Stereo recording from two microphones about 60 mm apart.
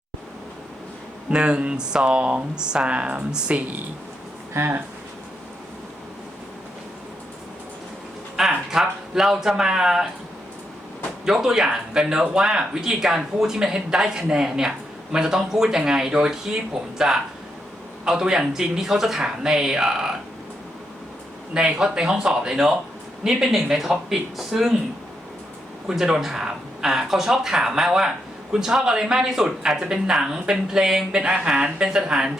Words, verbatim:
หนึ่ง สอง สาม สี่ ห้าอ่ะครับเราจะมายกตัวอย่างกันเนอะว่าวิธีการพูดที่มันให้ได้คะแนนเนี่ยมันจะต้องพูดยังไงโดยที่ผมจะเอาตัวอย่างจริงที่เขาจะถามในในในห้องสอบเลยเนอะนี่เป็นหนึ่งในท็อปิกซึ่งคุณจะโดนถามอ่าเขาชอบถามมากว่าคุณชอบอะไรมากที่สุดอาจจะเป็นหนังเป็นเพลงเป็นอาหารเป็นสถาน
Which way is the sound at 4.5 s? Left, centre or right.
Right.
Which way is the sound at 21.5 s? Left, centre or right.
Centre.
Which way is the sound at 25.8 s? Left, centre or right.
Centre.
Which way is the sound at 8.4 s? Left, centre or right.
Centre.